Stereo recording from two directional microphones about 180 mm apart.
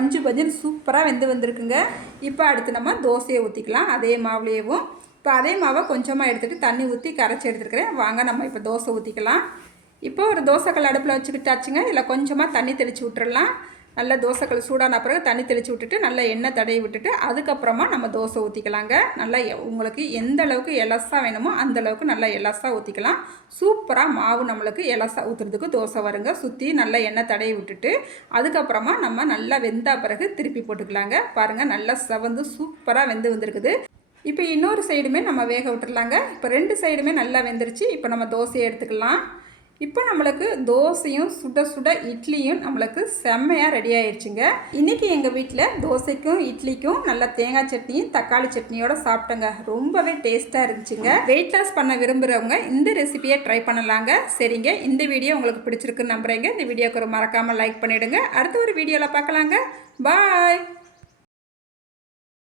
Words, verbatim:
பஞ்சு பஞ்சுன்னு சூப்பராக வெந்து வந்திருக்குங்க. இப்போ அடுத்து நம்ம தோசையை ஊற்றிக்கலாம். அதே மாவுலேயும் இப்போ அதே மாவை கொஞ்சமாக எடுத்துகிட்டு தண்ணி ஊற்றி கரைச்சி எடுத்துருக்கிறேன். வாங்க நம்ம இப்போ தோசை ஊற்றிக்கலாம். இப்போ ஒரு தோசைக்கல் அடுப்பில் வச்சுக்கிட்டாச்சுங்க. இதில் கொஞ்சமாக தண்ணி தெளித்து விட்டுறலாம். நல்லா தோசைக்கல் சூடான பிறகு தண்ணி தெளித்து விட்டுட்டு நல்லா எண்ணெய் தடவி விட்டுட்டு அதுக்கப்புறமா நம்ம தோசை ஊற்றிக்கலாங்க. நல்லா உங்களுக்கு எந்த அளவுக்கு எலசாக வேணுமோ அந்தளவுக்கு நல்லா எலசாக ஊற்றிக்கலாம். சூப்பராக மாவு நம்மளுக்கு எலசாக ஊற்றுறதுக்கு தோசை வருங்க. சுற்றி நல்லா எண்ணெய் தடவி விட்டுட்டு அதுக்கப்புறமா நம்ம நல்லா வெந்தா பிறகு திருப்பி போட்டுக்கலாங்க. பாருங்கள் நல்லா செவந்து சூப்பராக வெந்து வந்திருக்குது. இப்போ இன்னொரு சைடுமே நம்ம வேக விட்டுடலாங்க. இப்போ ரெண்டு சைடுமே நல்லா வெந்துருச்சு. இப்போ நம்ம தோசையை எடுத்துக்கலாம். இப்போ நம்மளுக்கு தோசையும் சுட சுட இட்லியும் நம்மளுக்கு செம்மையாக ரெடி ஆயிடுச்சுங்க. இன்றைக்கி எங்கள் வீட்டில் தோசைக்கும் இட்லிக்கும் நல்லா தேங்காய் சட்னியும் தக்காளி சட்னியோட சாப்பிட்டோங்க. ரொம்பவே டேஸ்ட்டாக இருந்துச்சுங்க. வெயிட் லாஸ் பண்ண விரும்புகிறவங்க இந்த ரெசிபியை ட்ரை பண்ணலாங்க. சரிங்க, இந்த வீடியோ உங்களுக்கு பிடிச்சிருக்குன்னு நம்புகிறேங்க. இந்த வீடியோக்கு ஒரு மறக்காமல் லைக் பண்ணிவிடுங்க. அடுத்த ஒரு வீடியோவில் பார்க்கலாங்க. பாய்.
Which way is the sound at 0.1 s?
25° right (ahead or behind).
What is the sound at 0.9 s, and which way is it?
A woman's voice, 25° right (ahead or behind).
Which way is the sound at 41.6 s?
25° right (ahead or behind).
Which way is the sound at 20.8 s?
30° right (ahead or behind).